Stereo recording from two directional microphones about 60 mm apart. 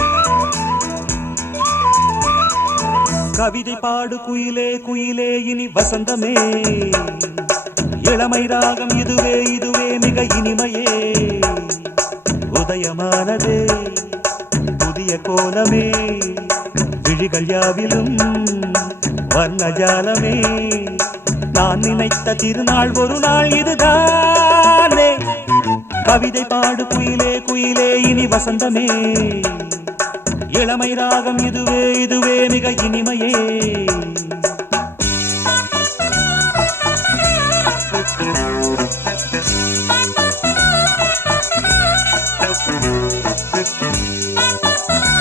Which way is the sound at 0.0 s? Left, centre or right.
Left.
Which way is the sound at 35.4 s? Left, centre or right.
Left.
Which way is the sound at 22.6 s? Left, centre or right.
Left.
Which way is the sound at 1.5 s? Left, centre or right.
Left.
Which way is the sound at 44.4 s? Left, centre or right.
Left.